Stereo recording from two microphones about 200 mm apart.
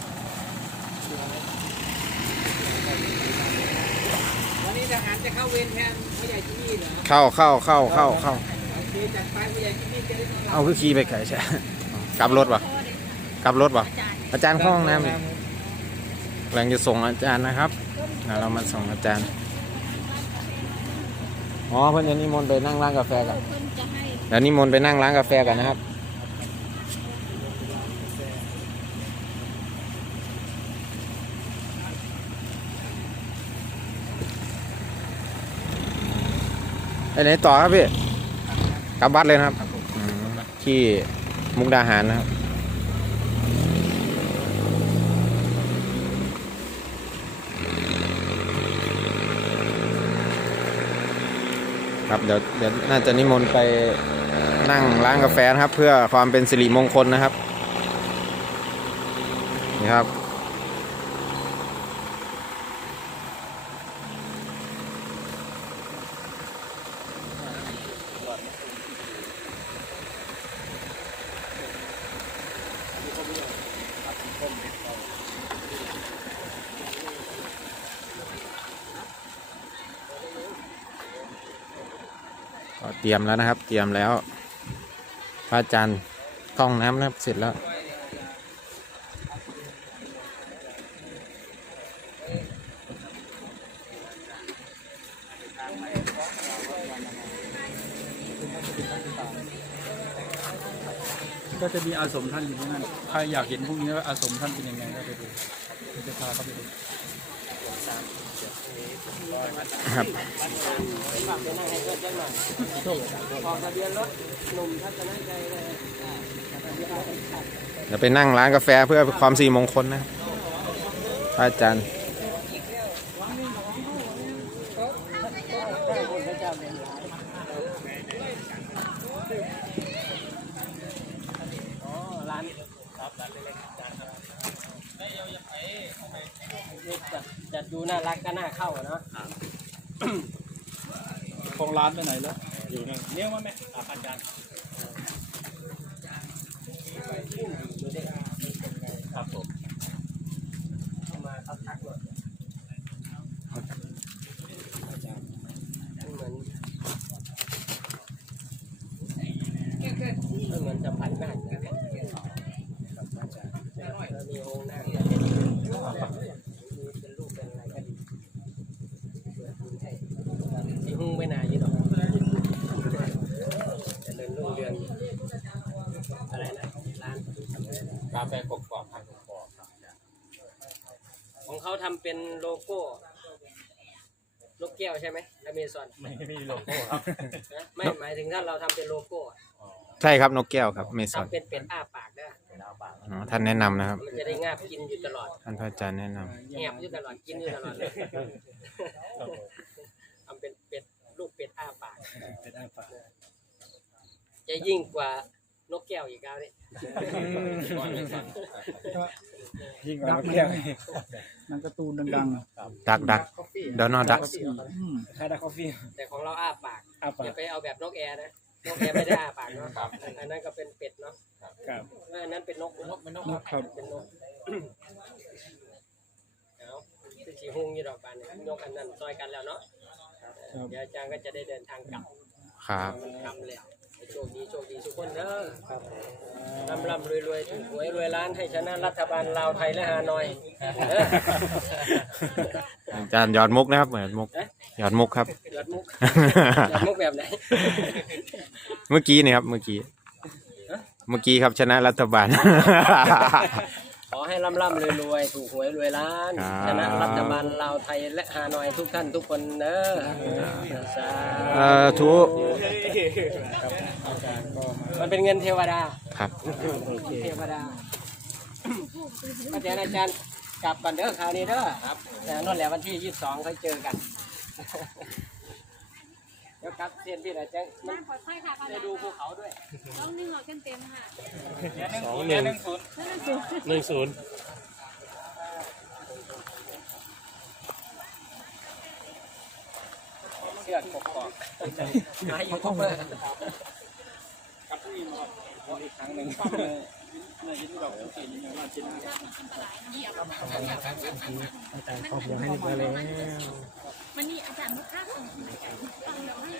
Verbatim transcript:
วันนี้ทหารจะเข้าเวรแทนผู้ใหญ่ที่นี่เหรอเข้าเข้าเข้าเข้าเข้าจัดไปผู้ใหญ่ที่นี่จะได้นอนเอาคือขี่ไปไกลใช่กลับรถป่ะกลับรถป่ะอาจารย์เข้าห้องน้ำกำลังจะส่งอาจารย์นะครับเรามาส่งอาจารย์อ๋อเพื่อนจะนิมนต์ไปนั่งร้านกาแฟกันเดี๋ยวนิมนต์ไปนั่งร้านกาแฟกันนะครับไปไหนต่อครับพี่กลับวัดเลยนะครับที่มุกดาหารนะครับครับเดี๋ยวเดี๋ยวน่าจะนิมนต์ไปนั่งร้านกาแฟนะครับเพื่อความเป็นสิริมงคลนะครับนี่ครับเตรียมแล้วนะครับเตรียมแล้วพระอาจารย์เข้าห้องน้ำนะครับเสร็จแล้วก็จะมีอาสมท่านอยู่ที่นั่นใครอยากเห็นพวกนี้ว่าอาสมท่านเป็นยังไงก็ไปดูจะพาเขาไปดูครับเดี๋ยวไปนั่งร้านกาแฟเพื่อความสิริมงคลนะอาจารย์จัดดูน่ารักก็น่าเข้าเนาะของร้านไปไหนแล้วอยู่นี่เนี้ยว่าแม่อาจารย์ครับผมเข้ามาทักทักหน่อยอาจารย์เหมือน ก็เหมือนสะพานนาคนะครับจะมีองค์นาคเป็นรูปเป็นอะไรก็ดีเปิดดูให้ที่หุ้งไม่นานยี่ดอกจะเดินรุ่งเรืองอะไรนะร้านกาแฟกรอบๆครับของเขาทำเป็นโลโก้นกแก้วใช่ไหมอเมซอนไม่มีโลโก้ครับไม่หมายถึงถ้าเราทำเป็นโลโก้ใช่ครับนกแก้วครับอเมซอนเป็นเป็นอ้าปากได้ท่านแนะนำนะครับมันจะได้งาบกินอยู่ตลอดท่านพระอาจารย์แนะนำแงบอยู่ตลอดกินอยู่ตลอดเลยทำเป็นเป็ดลูกเป็ดอ้าปากเป็ดอ้าปากจะยิ่งกว่านกแก้วอีกแล้วนี่ยิ่งกว่านกแก้วนั่นการ์ตูนดังๆดักดักเดนอดักใครดักคอฟฟี่แต่ของเราอ้าปากอย่าไปเอาแบบนกแอร์นะนกแอร์ไม่ได้อ้าปากเนาะอันนั้นก็เป็นเป็ดเนาะอันนั้นเป็นนกนกเป็นนกครับเป็นนกเอาเป็นสีหุ้งยี่ดอกบานเนี่ยนกอันนั้นซอยกันแล้วเนาะเดี๋ยวอาจารย์ก็จะได้เดินทางกลับครับกลับแล้วโชคดีโชคดีทุกคนเด้อร่ำร่ำรวยรวยถูกหวยรวยล้านให้ชนะรัฐบาลลาวไทยและฮานอยอาจารย์ยอดมุกนะครับเหมือนมุกยอดมุกครับยอดมุกยอดมุกแบบไหนเมื่อกี้นี่ครับเมื่อกี้เมื่อกี้ครับชนะรัฐบาลขอให้ร่ำร่ำรวยรวยถูกหวยรวยล้านชนะรัฐบาลลาวไทยและฮานอยทุกท่านทุกคนเด้อสาธุมันเป็นเงินเทวดาครับเทวดาอาจารย์อาจารย์กลับกันเด้อคราวนี้เด้อครับแต่นั่นแหละวันที่ยี่สิบสองค่อยเจอกันเดี๋ยวกลับเซียนพี่อาจารย์มันได้ดูภูเขาด้วยน้องนึ่งหลอดเต็มเต็มค่ะสองหนึ่งหนึ่งศูนย์หนึ่งศูนย์เชือกกบๆมาอยู่ครบเลยกับผู้หญิงอีกครั้งหนึ่งในยินดีดอกสีนี้นะจีน่าแต่ขอบคุณให้ไปเลยมันนี่อาจารย์ลูกค้า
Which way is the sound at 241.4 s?
40° left (ahead or behind).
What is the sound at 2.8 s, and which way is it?
Vehicle, 55° left (ahead or behind).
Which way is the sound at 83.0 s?
10° left (ahead or behind).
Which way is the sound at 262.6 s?
50° right (ahead or behind).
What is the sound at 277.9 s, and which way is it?
Speech, 40° right (ahead or behind).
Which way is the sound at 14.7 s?
15° right (ahead or behind).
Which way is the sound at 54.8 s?
55° left (ahead or behind).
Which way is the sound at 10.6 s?
5° right (ahead or behind).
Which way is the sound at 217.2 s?
5° left (ahead or behind).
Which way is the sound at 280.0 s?
50° right (ahead or behind).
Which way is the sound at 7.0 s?
5° right (ahead or behind).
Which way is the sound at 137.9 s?
Centre (ahead or behind).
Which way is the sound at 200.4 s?
5° left (ahead or behind).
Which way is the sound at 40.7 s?
5° right (ahead or behind).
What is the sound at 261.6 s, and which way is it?
Speech, 5° right (ahead or behind).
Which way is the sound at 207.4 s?
45° left (ahead or behind).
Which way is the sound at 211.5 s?
55° right (ahead or behind).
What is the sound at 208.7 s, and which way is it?
Speech, 65° right (ahead or behind).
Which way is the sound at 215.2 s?
45° left (ahead or behind).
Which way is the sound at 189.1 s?
5° left (ahead or behind).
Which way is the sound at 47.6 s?
55° left (ahead or behind).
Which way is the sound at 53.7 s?
65° left (ahead or behind).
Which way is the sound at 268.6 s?
Centre (ahead or behind).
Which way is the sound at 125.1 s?
55° right (ahead or behind).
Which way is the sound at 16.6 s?
5° right (ahead or behind).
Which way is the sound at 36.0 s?
55° left (ahead or behind).